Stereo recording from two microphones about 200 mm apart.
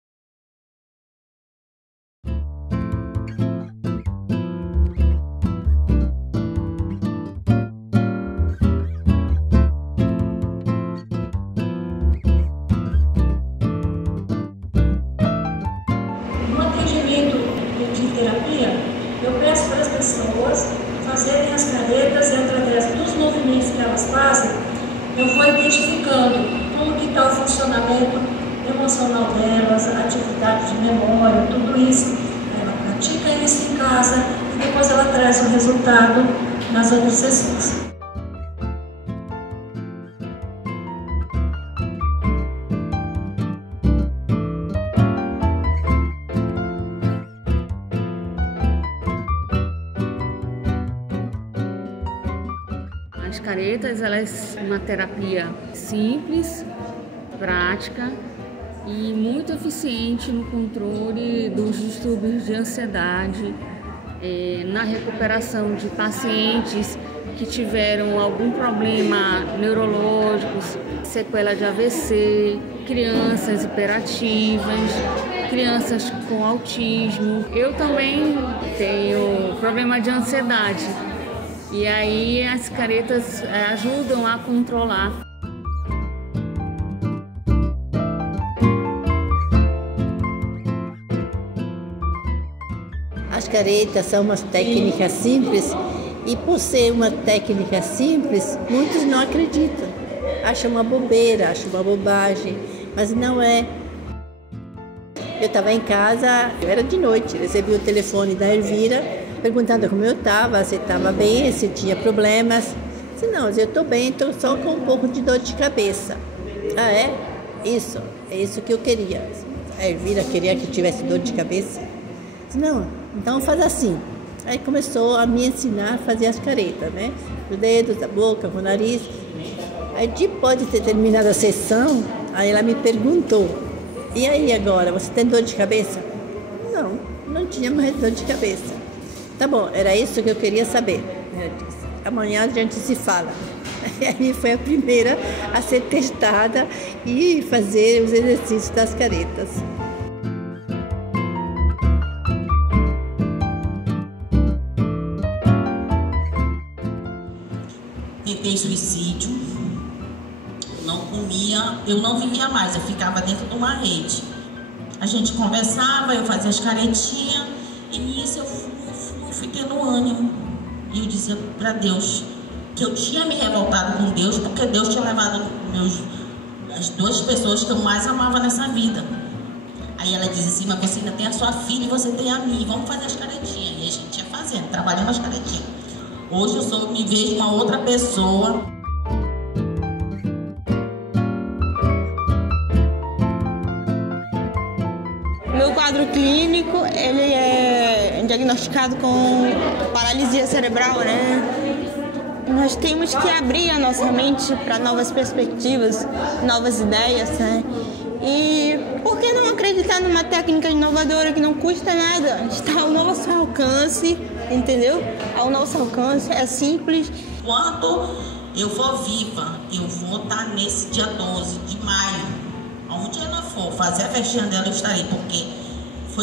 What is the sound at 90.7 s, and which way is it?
Music, centre (ahead or behind).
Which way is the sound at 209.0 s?
55° right (ahead or behind).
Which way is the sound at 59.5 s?
65° right (ahead or behind).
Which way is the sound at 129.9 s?
60° right (ahead or behind).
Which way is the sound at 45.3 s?
Centre (ahead or behind).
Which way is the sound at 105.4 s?
60° right (ahead or behind).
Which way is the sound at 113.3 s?
60° right (ahead or behind).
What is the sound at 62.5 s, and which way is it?
A woman's voice, 60° right (ahead or behind).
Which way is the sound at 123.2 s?
65° right (ahead or behind).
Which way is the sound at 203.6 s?
50° right (ahead or behind).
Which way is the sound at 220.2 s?
60° right (ahead or behind).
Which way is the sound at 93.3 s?
65° right (ahead or behind).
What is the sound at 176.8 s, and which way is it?
A man's voice, 65° right (ahead or behind).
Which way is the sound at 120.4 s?
60° right (ahead or behind).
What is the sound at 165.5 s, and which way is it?
A woman's voice, 60° right (ahead or behind).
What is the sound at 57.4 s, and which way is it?
A woman's voice, 60° right (ahead or behind).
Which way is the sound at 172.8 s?
60° right (ahead or behind).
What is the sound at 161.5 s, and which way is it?
A woman's voice, 65° right (ahead or behind).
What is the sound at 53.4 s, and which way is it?
A woman's voice, 60° right (ahead or behind).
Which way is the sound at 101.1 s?
65° right (ahead or behind).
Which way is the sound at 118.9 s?
60° right (ahead or behind).